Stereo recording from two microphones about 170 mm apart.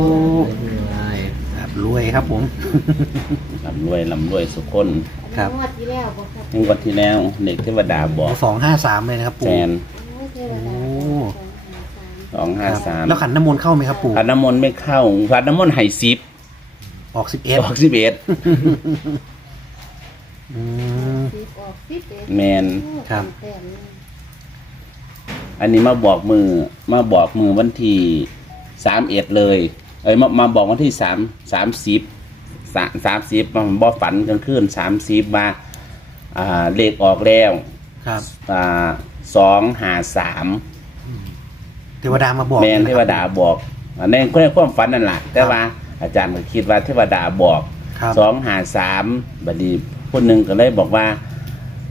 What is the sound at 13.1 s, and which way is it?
Speech, 25° right (ahead or behind).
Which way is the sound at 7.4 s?
20° left (ahead or behind).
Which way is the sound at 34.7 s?
15° left (ahead or behind).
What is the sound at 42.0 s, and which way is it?
A man's voice, 25° right (ahead or behind).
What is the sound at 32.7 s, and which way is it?
Speech, 10° left (ahead or behind).